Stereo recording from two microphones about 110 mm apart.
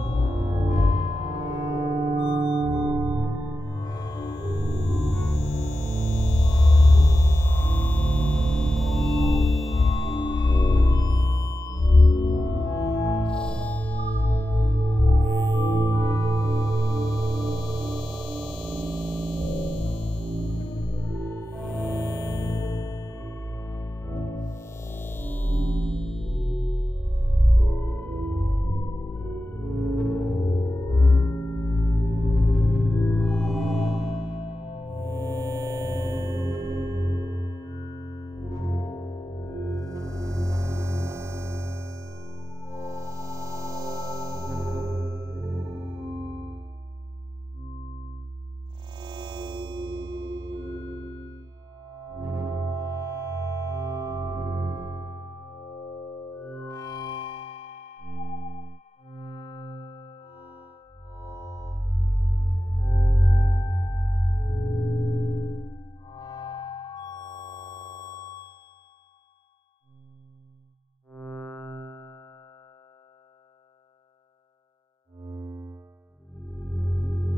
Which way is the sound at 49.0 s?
45° right (ahead or behind).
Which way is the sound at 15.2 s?
30° left (ahead or behind).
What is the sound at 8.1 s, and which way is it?
Sine wave, 10° left (ahead or behind).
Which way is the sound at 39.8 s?
30° right (ahead or behind).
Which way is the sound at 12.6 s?
35° left (ahead or behind).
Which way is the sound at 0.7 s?
55° left (ahead or behind).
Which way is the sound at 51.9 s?
35° right (ahead or behind).